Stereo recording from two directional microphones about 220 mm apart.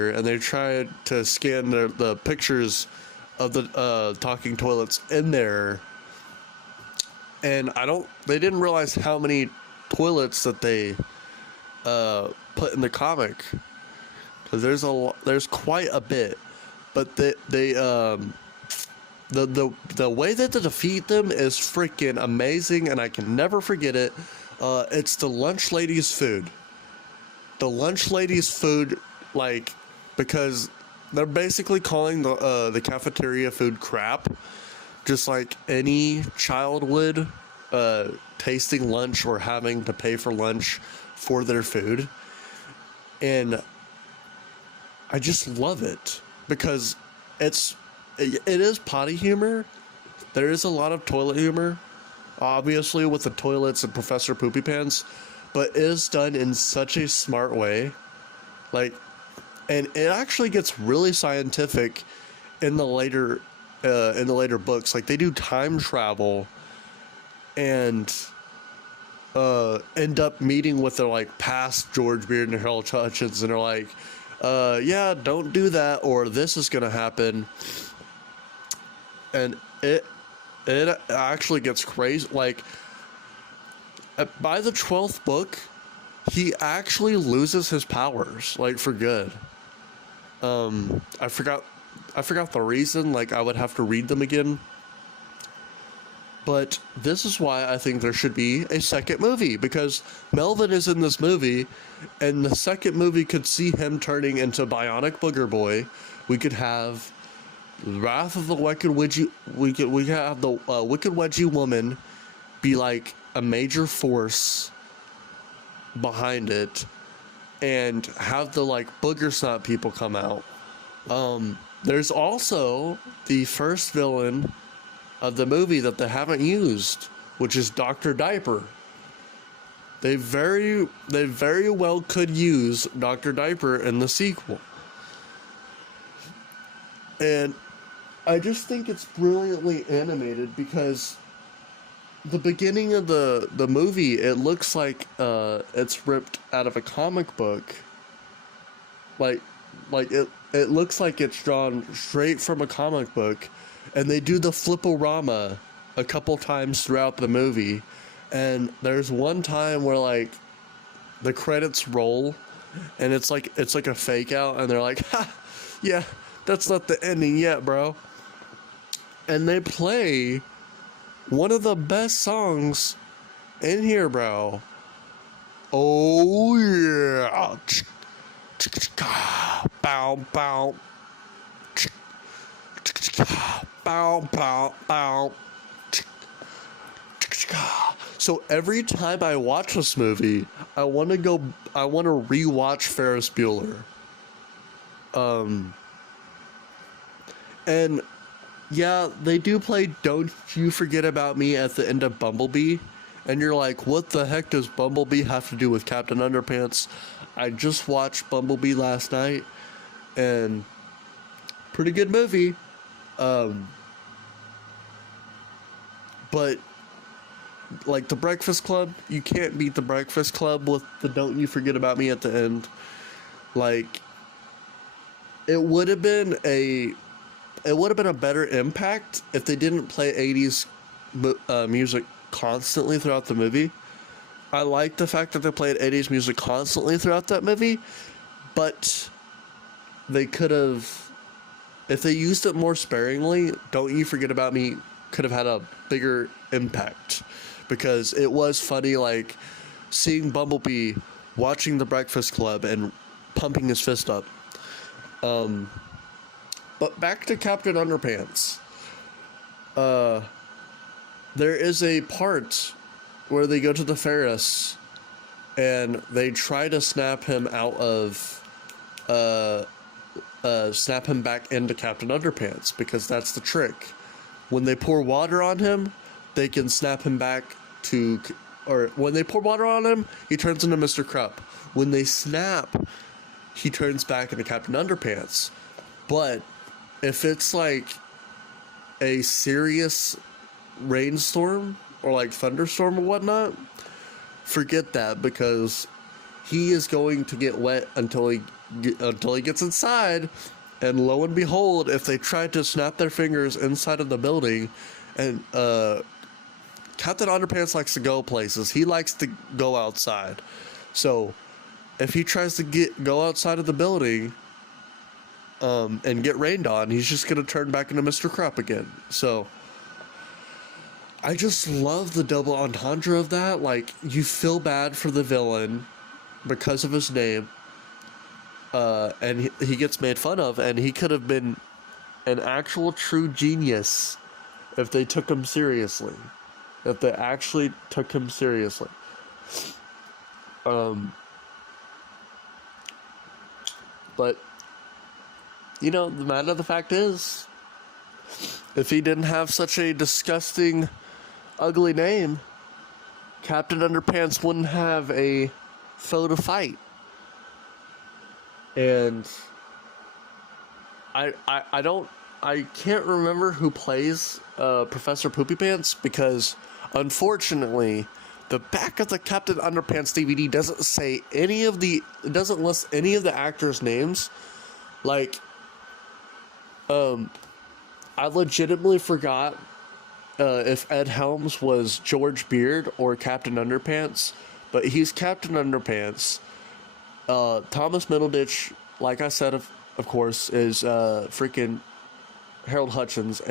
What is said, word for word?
and they tried to scan the, the pictures of the uh, talking toilets in there, and I don't, they didn't realize how many toilets that they uh, put in the comic, because there's a there's quite a bit, but they they um the the the way that they defeat them is freaking amazing, and I can never forget it. Uh, it's the lunch lady's food. The lunch lady's food, like, because they're basically calling the uh, the cafeteria food crap, just like any child would, uh, tasting lunch or having to pay for lunch for their food. And I just love it because it's it, it is potty humor. There is a lot of toilet humor, obviously, with the toilets and Professor Poopy Pants, but it is done in such a smart way. Like, and it actually gets really scientific in the later uh, in the later books. Like, they do time travel and uh, end up meeting with their, like, past George Beard and Harold Hutchins, and they're like, uh, yeah, don't do that, or this is gonna happen. And it it actually gets crazy. Like, by the twelfth book, he actually loses his powers, like, for good. Um, I forgot, I forgot the reason. Like, I would have to read them again. But this is why I think there should be a second movie, because Melvin is in this movie, and the second movie could see him turning into Bionic Booger Boy. We could have Wrath of the Wicked Wedgie. We could we could have the uh, Wicked Wedgie Woman be like a major force behind it, and have the, like, Booger Snot people come out. Um, there's also the first villain of the movie that they haven't used, which is Doctor Diaper. They very, they very well could use Doctor Diaper in the sequel. And I just think it's brilliantly animated, because the beginning of the, the movie, it looks like uh, it's ripped out of a comic book. Like, like it, it looks like it's drawn straight from a comic book. And they do the flip-o-rama a couple times throughout the movie. And there's one time where, like, the credits roll, and it's like it's like a fake out, and they're like, ha, yeah, that's not the ending yet, bro. And they play one of the best songs in here, bro. Oh yeah. Bow bow. Bow, bow, bow. So every time I watch this movie, I want to go, I want to rewatch Ferris Bueller. Um, and yeah, they do play Don't You Forget About Me at the end of Bumblebee. And you're like, what the heck does Bumblebee have to do with Captain Underpants? I just watched Bumblebee last night, and Pretty good movie. Um, but, like, The Breakfast Club, you can't beat The Breakfast Club with the Don't You Forget About Me at the end. Like, it would have been a, it would have been a better impact if they didn't play eighties uh, music constantly throughout the movie. I like the fact that they played eighties music constantly throughout that movie, but they could have, if they used it more sparingly, Don't You Forget About Me could have had a bigger impact, because it was funny, like, seeing Bumblebee watching The Breakfast Club and pumping his fist up. Um, but back to Captain Underpants. Uh, there is a part where they go to the Ferris and they try to snap him out of, uh, uh, snap him back into Captain Underpants, because that's the trick. When they pour water on him, they can snap him back to, or when they pour water on him, he turns into Mister Krupp. When they snap, he turns back into Captain Underpants. But if it's like a serious rainstorm or like thunderstorm or whatnot, forget that, because he is going to get wet until he until he gets inside. And lo and behold, if they try to snap their fingers inside of the building, and uh, Captain Underpants likes to go places. He likes to go outside. So if he tries to get go outside of the building um, and get rained on, he's just going to turn back into Mister Krupp again. So I just love the double entendre of that. Like, you feel bad for the villain because of his name. Uh, and he, he gets made fun of, and he could have been an actual true genius if they took him seriously. If they actually took him seriously. Um, but, you know, the matter of the fact is, if he didn't have such a disgusting, ugly name, Captain Underpants wouldn't have a foe to fight. And I, I I don't I can't remember who plays uh, Professor Poopy Pants, because unfortunately the back of the Captain Underpants D V D doesn't say any of the it doesn't list any of the actors' names. Like, um, I legitimately forgot uh, if Ed Helms was George Beard or Captain Underpants, but he's Captain Underpants. Uh, Thomas Middleditch, like I said, of, of course, is uh, freaking Harold Hutchins.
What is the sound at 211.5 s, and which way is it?
Speech, 40° left (ahead or behind).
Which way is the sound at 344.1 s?
40° left (ahead or behind).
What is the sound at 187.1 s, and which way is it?
Speech, 40° left (ahead or behind).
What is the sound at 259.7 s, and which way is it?
Speech, 50° left (ahead or behind).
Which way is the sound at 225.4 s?
50° left (ahead or behind).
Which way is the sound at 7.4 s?
50° left (ahead or behind).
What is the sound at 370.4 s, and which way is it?
Speech, 40° left (ahead or behind).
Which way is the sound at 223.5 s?
45° left (ahead or behind).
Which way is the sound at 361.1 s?
50° left (ahead or behind).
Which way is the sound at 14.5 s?
45° left (ahead or behind).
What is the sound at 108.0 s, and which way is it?
Speech, 45° left (ahead or behind).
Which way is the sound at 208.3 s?
40° left (ahead or behind).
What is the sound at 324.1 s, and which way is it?
Speech, 50° left (ahead or behind).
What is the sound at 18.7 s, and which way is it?
Spray, 45° left (ahead or behind).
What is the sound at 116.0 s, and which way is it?
Speech, 50° left (ahead or behind).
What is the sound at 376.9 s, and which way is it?
Speech, 35° left (ahead or behind).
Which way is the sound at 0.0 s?
45° left (ahead or behind).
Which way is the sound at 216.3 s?
45° left (ahead or behind).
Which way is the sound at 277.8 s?
45° left (ahead or behind).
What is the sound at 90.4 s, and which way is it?
Speech, 50° left (ahead or behind).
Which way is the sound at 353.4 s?
45° left (ahead or behind).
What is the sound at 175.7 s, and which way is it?
Speech, 40° left (ahead or behind).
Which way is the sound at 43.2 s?
45° left (ahead or behind).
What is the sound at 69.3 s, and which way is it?
Speech, 50° left (ahead or behind).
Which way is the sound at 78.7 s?
45° left (ahead or behind).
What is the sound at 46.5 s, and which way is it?
Speech, 45° left (ahead or behind).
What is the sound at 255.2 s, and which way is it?
Speech, 35° left (ahead or behind).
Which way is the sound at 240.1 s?
45° left (ahead or behind).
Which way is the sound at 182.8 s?
45° left (ahead or behind).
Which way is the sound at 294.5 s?
45° left (ahead or behind).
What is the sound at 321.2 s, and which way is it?
Speech, 45° left (ahead or behind).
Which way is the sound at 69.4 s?
45° left (ahead or behind).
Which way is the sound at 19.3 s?
45° left (ahead or behind).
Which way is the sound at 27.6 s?
40° left (ahead or behind).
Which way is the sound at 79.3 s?
45° left (ahead or behind).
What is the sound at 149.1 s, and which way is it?
Speech, 40° left (ahead or behind).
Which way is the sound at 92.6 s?
40° left (ahead or behind).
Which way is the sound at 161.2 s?
45° left (ahead or behind).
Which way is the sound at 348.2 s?
30° left (ahead or behind).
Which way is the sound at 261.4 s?
45° left (ahead or behind).